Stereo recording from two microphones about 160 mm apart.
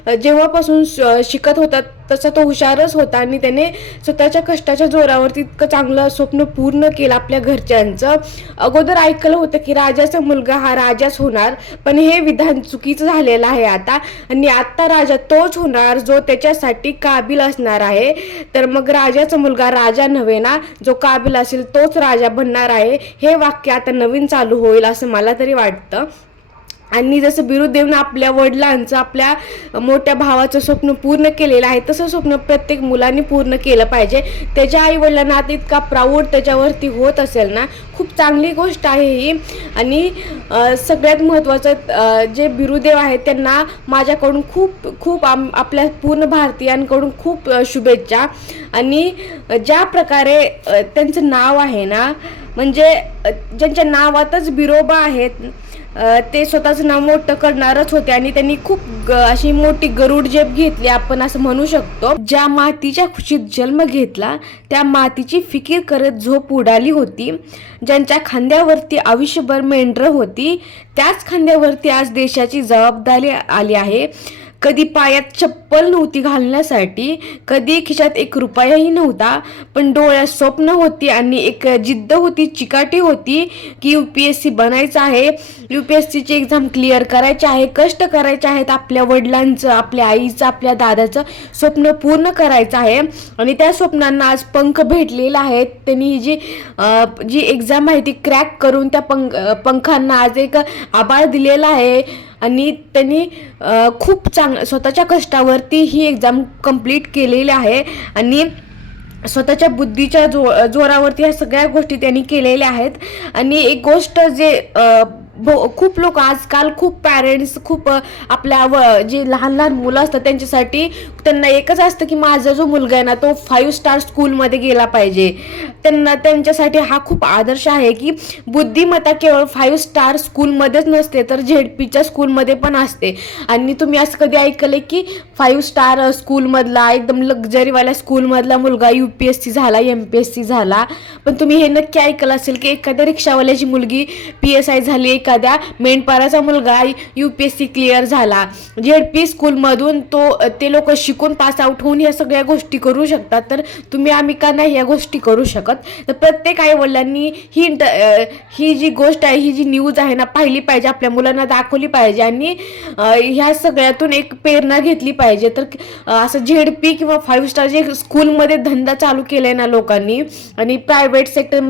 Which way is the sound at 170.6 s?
30° left (ahead or behind).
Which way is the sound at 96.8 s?
50° left (ahead or behind).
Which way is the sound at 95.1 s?
25° left (ahead or behind).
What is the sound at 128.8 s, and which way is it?
A woman's voice, 40° left (ahead or behind).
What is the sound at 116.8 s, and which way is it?
A woman's voice, 50° left (ahead or behind).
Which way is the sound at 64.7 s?
45° left (ahead or behind).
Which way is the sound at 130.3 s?
55° left (ahead or behind).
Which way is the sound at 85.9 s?
40° left (ahead or behind).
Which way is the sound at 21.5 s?
40° left (ahead or behind).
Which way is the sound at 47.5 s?
45° left (ahead or behind).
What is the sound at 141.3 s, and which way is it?
A woman's voice, 40° left (ahead or behind).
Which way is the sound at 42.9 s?
35° left (ahead or behind).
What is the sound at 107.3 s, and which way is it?
A woman's voice, 45° left (ahead or behind).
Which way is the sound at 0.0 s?
45° left (ahead or behind).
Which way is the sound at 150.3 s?
45° left (ahead or behind).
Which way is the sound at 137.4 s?
45° left (ahead or behind).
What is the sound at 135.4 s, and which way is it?
A woman's voice, 20° left (ahead or behind).